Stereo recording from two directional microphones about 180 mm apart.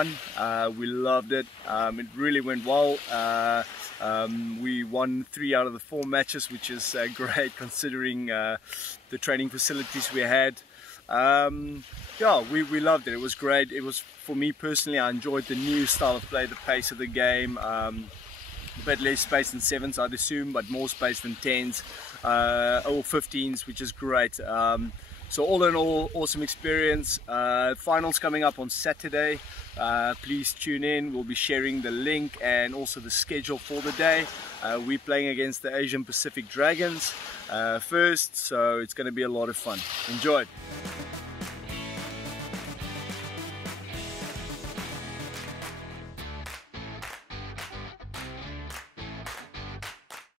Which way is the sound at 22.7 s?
15° left (ahead or behind).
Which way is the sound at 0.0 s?
Centre (ahead or behind).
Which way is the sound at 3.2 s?
10° left (ahead or behind).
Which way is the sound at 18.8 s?
10° right (ahead or behind).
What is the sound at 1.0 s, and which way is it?
Speech, 10° right (ahead or behind).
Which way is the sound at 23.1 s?
5° right (ahead or behind).